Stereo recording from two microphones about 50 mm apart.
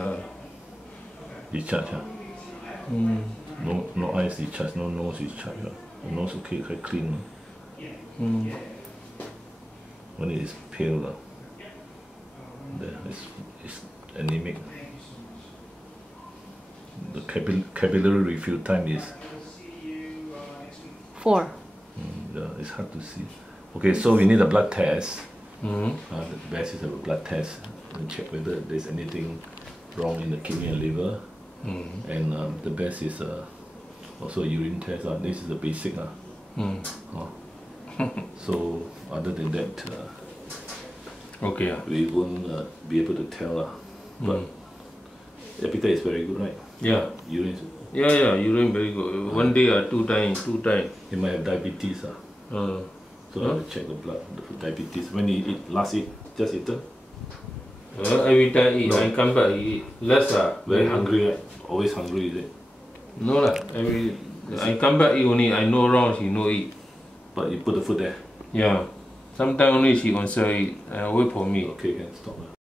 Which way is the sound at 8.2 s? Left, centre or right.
Left.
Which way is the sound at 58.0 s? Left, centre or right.
Left.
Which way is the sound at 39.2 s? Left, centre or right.
Centre.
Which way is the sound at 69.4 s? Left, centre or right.
Left.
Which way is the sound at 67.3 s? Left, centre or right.
Centre.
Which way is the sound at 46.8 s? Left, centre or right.
Centre.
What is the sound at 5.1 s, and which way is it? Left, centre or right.
Speech, right.